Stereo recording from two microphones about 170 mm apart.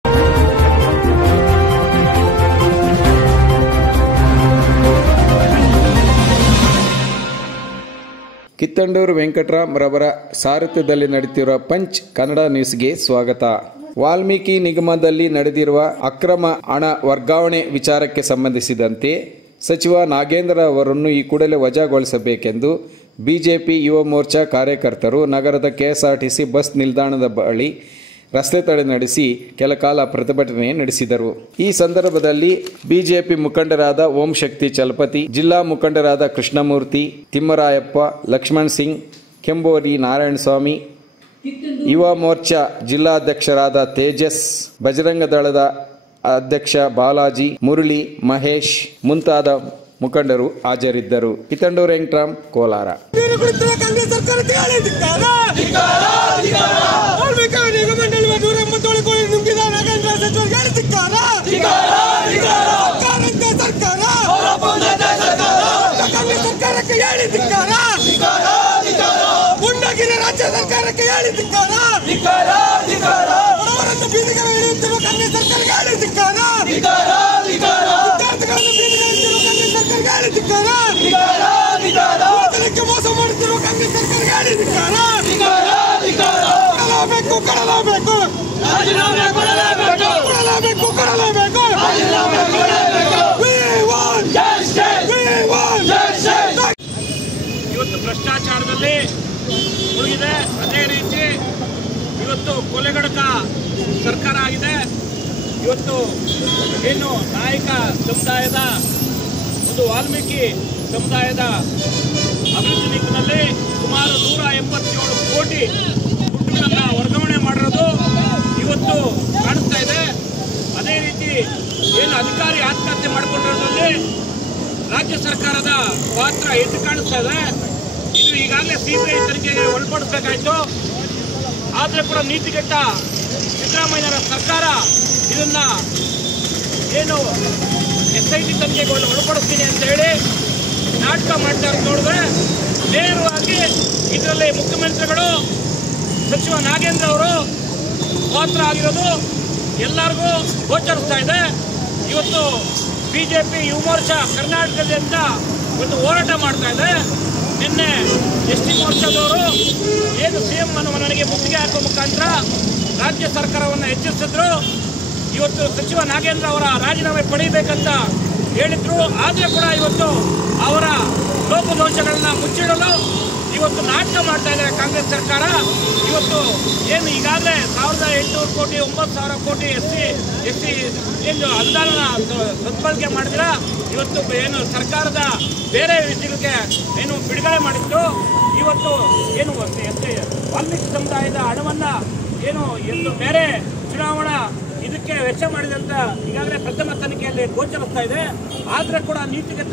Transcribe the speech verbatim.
ಕಿತ್ತಂಡೂರು ವೆಂಕಟರಾಮ್ ರವರ ಸಾರಥ್ಯದಲ್ಲಿ ನಡೆಯುತ್ತಿರುವ ಪಂಚ್ ಕನ್ನಡ ನ್ಯೂಸ್ಗೆ ಸ್ವಾಗತ. ವಾಲ್ಮೀಕಿ ನಿಗಮದಲ್ಲಿ ನಡೆದಿರುವ ಅಕ್ರಮ ಹಣ ವರ್ಗಾವಣೆ ವಿಚಾರಕ್ಕೆ ಸಂಬಂಧಿಸಿದಂತೆ ಸಚಿವ ನಾಗೇಂದ್ರ ಅವರನ್ನು ಈ ಕೂಡಲೇ ವಜಾಗೊಳಿಸಬೇಕೆಂದು ಬಿಜೆಪಿ ಯುವ ಮೋರ್ಚಾ ಕಾರ್ಯಕರ್ತರು ನಗರದ ಕೆಎಸ್ಆರ್ಟಿಸಿ ಬಸ್ ನಿಲ್ದಾಣದ ಬಳಿ ರಸ್ತೆ ತಡೆ ನಡೆಸಿ ಕೆಲ ಕಾಲ ಪ್ರತಿಭಟನೆ ನಡೆಸಿದರು. ಈ ಸಂದರ್ಭದಲ್ಲಿ ಬಿಜೆಪಿ ಮುಖಂಡರಾದ ಓಂ ಶಕ್ತಿ ಚಲಪತಿ, ಜಿಲ್ಲಾ ಮುಖಂಡರಾದ ಕೃಷ್ಣಮೂರ್ತಿ, ತಿಮ್ಮರಾಯಪ್ಪ, ಲಕ್ಷ್ಮಣ್ ಸಿಂಗ್, ಕೆಂಬೋರಿ ನಾರಾಯಣಸ್ವಾಮಿ, ಯುವ ಮೋರ್ಚಾ ಜಿಲ್ಲಾಧ್ಯಕ್ಷರಾದ ತೇಜಸ್, ಬಜರಂಗ ದಳದ ಅಧ್ಯಕ್ಷ ಬಾಲಾಜಿ, ಮುರಳಿ, ಮಹೇಶ್ ಮುಂತಾದ ಮುಖಂಡರು ಹಾಜರಿದ್ದರು. ಕಿತ್ತಂಡೂರು ವೆಂಕಟರಾಮ್, ಕೋಲಾರ. ರಾಜ್ಯ ಸರ್ಕಾರಕ್ಕೆ ಹೇಳಿದಿಕ್ಕಾರ, ಬೀದಿಗೆ ಇಳಿಯುತ್ತಿರುವ ಕಾಂಗ್ರೆಸ್ ಸರ್ಕಾರಕ್ಕೆ ಹೇಳಿದಿಕ್ಕಾರ, ವಿದ್ಯಾರ್ಥಿಗಳನ್ನು ಬೀದಿಗೆ ಇಳಿಯುತ್ತಿರುವ ಕಾಂಗ್ರೆಸ್ ಸರ್ಕಾರಕ್ಕೆ ಹೇಳಿದಿಕ್ಕಾರ, ಯುವಜನಕ್ಕೆ ಮೋಸ ಮಾಡುತ್ತಿರುವ ಕಾಂಗ್ರೆಸ್ ಸರ್ಕಾರಕ್ಕೆ ಹೇಳಿದಿಕ್ಕಾರ. ಕೊಡಲೇಬೇಕು ಕೊಡಲೇಬೇಕು ಕೊಡಲೇಬೇಕು ಕೊಡಲೇಬೇಕು ಇವತ್ತು ಭ್ರಷ್ಟಾಚಾರದಲ್ಲಿ ಮುಳುಗಿದೆ. ಅದೇ ರೀತಿ ಇವತ್ತು ಕೊಲೆಗಡಕ ಸರ್ಕಾರ ಆಗಿದೆ. ಇವತ್ತು ಏನು ನಾಯಕ ಸಮುದಾಯದ ಒಂದು ವಾಲ್ಮೀಕಿ ಸಮುದಾಯದ ಅಭಿವೃದ್ಧಿ ನಿಗಮದಲ್ಲಿ ಸುಮಾರು ನೂರ ಎಂಬತ್ತೇಳು ಕೋಟಿ ದುಡ್ಡುಗಳನ್ನು ವರ್ಗಾವಣೆ ಮಾಡಿರೋದು ಇವತ್ತು ಕಾಣಿಸ್ತಾ ಇದೆ. ಅದೇ ರೀತಿ ಏನು ಅಧಿಕಾರಿ ಆತ್ಮಹತ್ಯೆ ಮಾಡಿಕೊಂಡಿರೋದ್ರಲ್ಲಿ ರಾಜ್ಯ ಸರ್ಕಾರದ ಪಾತ್ರ ಎದ್ದು ಕಾಣಿಸ್ತಾ ಇದೆ. ಇದು ಈಗಾಗಲೇ ಸಿಬಿಐ ತನಿಖೆಗೆ ಒಳಪಡಿಸಬೇಕಾಯಿತು. ಆದರೆ ಕೂಡ ನೀತಿಗೆಟ್ಟ ಸಿದ್ದರಾಮಯ್ಯರ ಸರ್ಕಾರ ಇದನ್ನ ಏನು ಎಸ್ ಐ ಟಿ ತನಿಖೆಗೆ ಒಳಪಡಿಸ್ತೀನಿ ಅಂತ ಹೇಳಿ ನಾಟಕ ಮಾಡ್ತಾ ಇರೋದು ನೋಡಿದ್ರೆ ನೇರವಾಗಿ ಇದರಲ್ಲಿ ಮುಖ್ಯಮಂತ್ರಿಗಳು, ಸಚಿವ ನಾಗೇಂದ್ರ ಅವರು ಪಾತ್ರ ಆಗಿರೋದು ಎಲ್ಲರಿಗೂ ಗೋಚರಿಸ್ತಾ ಇದೆ. ಇವತ್ತು ಬಿಜೆಪಿ ಯುವ ಮೋರ್ಚಾ ಕರ್ನಾಟಕದಿಂದ ಒಂದು ಹೋರಾಟ ಮಾಡ್ತಾ ಇದೆ. ನಿನ್ನೆ ಎಸ್ ಟಿ ಮೋರ್ಚಾದವರು ಏನು ಸಿಎಂ ಅನ್ನು ನನಗೆ ಮುತ್ತಿಗೆ ಹಾಕುವ ಮುಖಾಂತರ ರಾಜ್ಯ ಸರ್ಕಾರವನ್ನು ಎಚ್ಚರಿಸಿದ್ರು. ಇವತ್ತು ಸಚಿವ ನಾಗೇಂದ್ರ ಅವರ ರಾಜೀನಾಮೆ ಪಡೆಯಬೇಕಂತ ಹೇಳಿದ್ರು. ಆದರೆ ಕೂಡ ಇವತ್ತು ಅವರ ಲೋಪದೋಷಗಳನ್ನ ಮುಚ್ಚಿಡಲು ಇವತ್ತು ನಾಟಕ ಮಾಡ್ತಾ ಇದ್ದಾರೆ ಕಾಂಗ್ರೆಸ್ ಸರ್ಕಾರ. ಇವತ್ತು ಏನು ಈಗಾಗಲೇ ಸಾವಿರದ ಎಂಟುನೂರು ಕೋಟಿ ಒಂಬತ್ತು ಸಾವಿರ ಕೋಟಿ ಎಸ್ ಸಿ ಎಸ್ ಸಿ ಏನು ಅನುದಾನ ಸದ್ಬಳಕೆ ಮಾಡಿದ್ರ ಇವತ್ತು ಏನು ಸರ್ಕಾರದ ಬೇರೆ ವಿಷಯಕ್ಕೆ ಏನು ಬಿಡುಗಡೆ ಮಾಡಿತ್ತು. ಇವತ್ತು ಏನು ವಾಲ್ಮೀಕಿ ಸಮುದಾಯದ ಹಣವನ್ನ ಏನು ಎಂದು ಬೇರೆ ಚುನಾವಣಾ ಇದಕ್ಕೆ ವೆಚ್ಚ ಮಾಡಿದಂತ ಈಗಾಗಲೇ ಪ್ರಥಮ ತನಿಖೆಯಲ್ಲಿ ಗೋಚರಿಸ್ತಾ ಇದೆ. ಆದ್ರೆ ಕೂಡ ನೀತಿಗೆ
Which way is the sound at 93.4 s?
15° right (ahead or behind).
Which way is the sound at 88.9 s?
5° right (ahead or behind).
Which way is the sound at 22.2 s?
25° right (ahead or behind).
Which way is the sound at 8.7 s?
40° right (ahead or behind).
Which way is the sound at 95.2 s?
20° right (ahead or behind).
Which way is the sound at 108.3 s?
5° left (ahead or behind).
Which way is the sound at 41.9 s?
20° right (ahead or behind).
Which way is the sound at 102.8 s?
5° left (ahead or behind).